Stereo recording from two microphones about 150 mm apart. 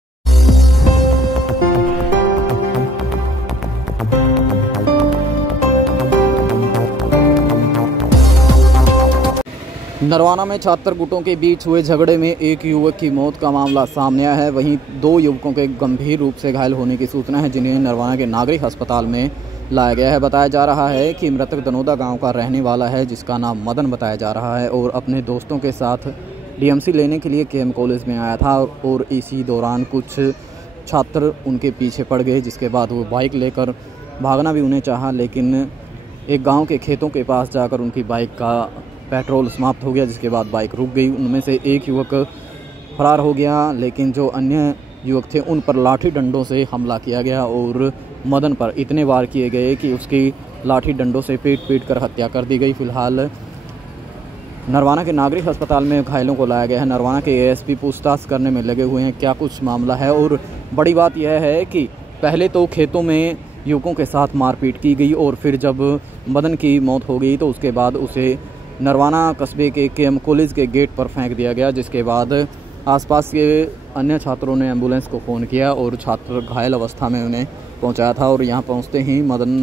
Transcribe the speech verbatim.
नरवाना में छात्र गुटों के बीच हुए झगड़े में एक युवक की मौत का मामला सामने आया है। वहीं दो युवकों के गंभीर रूप से घायल होने की सूचना है, जिन्हें नरवाना के नागरिक अस्पताल में लाया गया है। बताया जा रहा है कि मृतक दनोदा गांव का रहने वाला है, जिसका नाम मदन बताया जा रहा है और अपने दोस्तों के साथ डीएमसी लेने के लिए केएम कॉलेज में आया था और इसी दौरान कुछ छात्र उनके पीछे पड़ गए, जिसके बाद वो बाइक लेकर भागना भी उन्हें चाहा, लेकिन एक गाँव के खेतों के पास जाकर उनकी बाइक का पेट्रोल समाप्त हो गया, जिसके बाद बाइक रुक गई। उनमें से एक युवक फरार हो गया, लेकिन जो अन्य युवक थे उन पर लाठी डंडों से हमला किया गया और मदन पर इतने वार किए गए कि उसकी लाठी डंडों से पीट पीट कर हत्या कर दी गई। फिलहाल नरवाना के नागरिक अस्पताल में घायलों को लाया गया है। नरवाना के एएसपी पूछताछ करने में लगे हुए हैं क्या कुछ मामला है। और बड़ी बात यह है कि पहले तो खेतों में युवकों के साथ मारपीट की गई और फिर जब मदन की मौत हो गई तो उसके बाद उसे नरवाना कस्बे के केएम कॉलेज के गेट पर फेंक दिया गया, जिसके बाद आसपास के अन्य छात्रों ने एम्बुलेंस को फ़ोन किया और छात्र घायल अवस्था में उन्हें पहुंचाया था और यहां पहुंचते ही मदन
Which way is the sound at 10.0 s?
30° right (ahead or behind).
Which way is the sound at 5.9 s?
Centre (ahead or behind).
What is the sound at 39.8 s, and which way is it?
Speech, 15° right (ahead or behind).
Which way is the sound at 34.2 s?
20° right (ahead or behind).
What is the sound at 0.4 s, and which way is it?
Music, centre (ahead or behind).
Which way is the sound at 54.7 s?
20° right (ahead or behind).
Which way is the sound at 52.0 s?
30° right (ahead or behind).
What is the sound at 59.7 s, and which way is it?
A man's voice, 20° right (ahead or behind).